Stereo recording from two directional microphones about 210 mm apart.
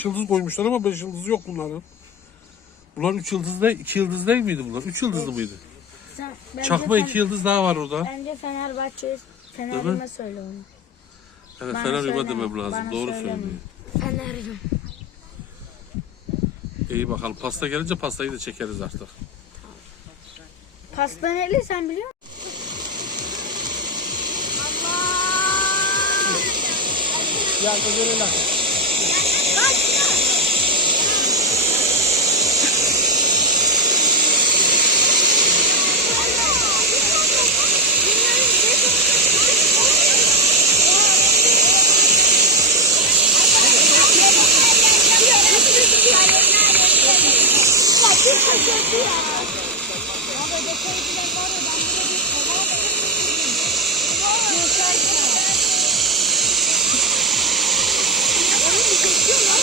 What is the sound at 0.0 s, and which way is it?
Speech, 10° left (ahead or behind).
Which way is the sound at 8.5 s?
30° left (ahead or behind).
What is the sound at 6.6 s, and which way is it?
Speech, 5° right (ahead or behind).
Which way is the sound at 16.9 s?
10° right (ahead or behind).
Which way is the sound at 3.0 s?
Centre (ahead or behind).